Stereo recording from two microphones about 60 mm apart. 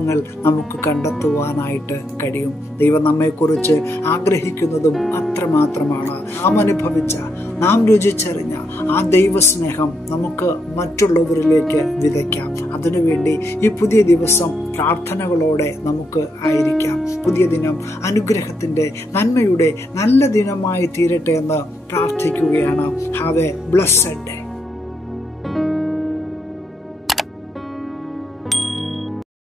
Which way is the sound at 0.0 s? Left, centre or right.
Left.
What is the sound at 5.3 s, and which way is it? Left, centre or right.
Speech, left.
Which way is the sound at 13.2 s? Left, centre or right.
Left.